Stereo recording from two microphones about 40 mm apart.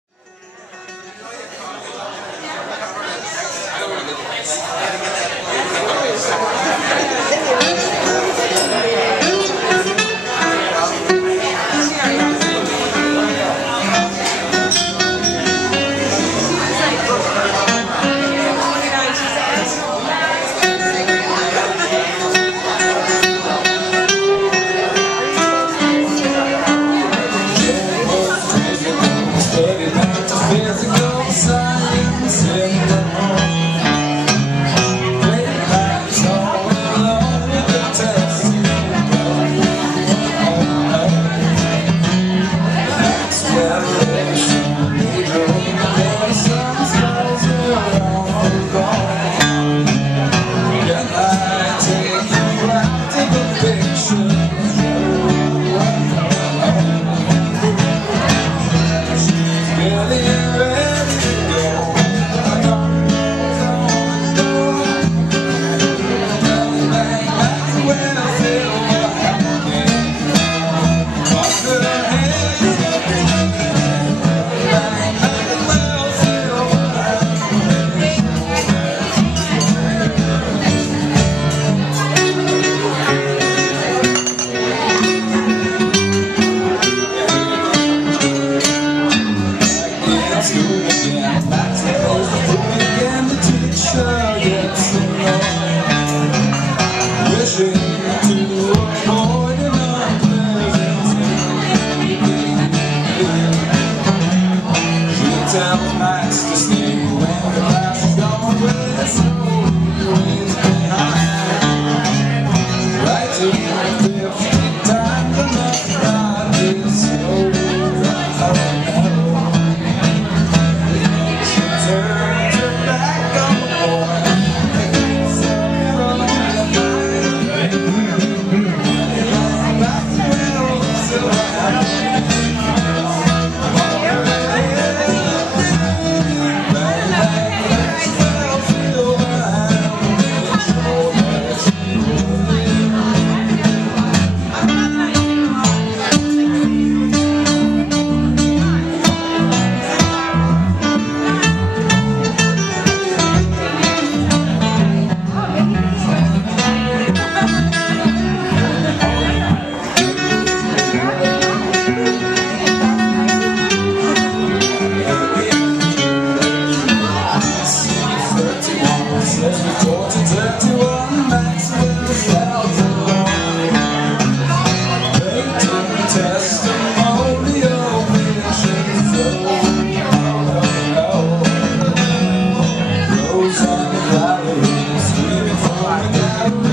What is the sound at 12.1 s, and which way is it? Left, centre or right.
Music, centre.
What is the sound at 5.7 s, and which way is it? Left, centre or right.
Chatter, centre.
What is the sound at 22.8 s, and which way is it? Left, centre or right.
Music, centre.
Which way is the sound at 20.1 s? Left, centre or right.
Right.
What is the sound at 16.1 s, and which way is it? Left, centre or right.
Music, centre.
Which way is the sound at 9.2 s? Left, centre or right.
Centre.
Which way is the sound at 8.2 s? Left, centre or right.
Centre.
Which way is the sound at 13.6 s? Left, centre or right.
Centre.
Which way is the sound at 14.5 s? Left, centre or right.
Centre.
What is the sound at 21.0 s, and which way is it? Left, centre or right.
Music, centre.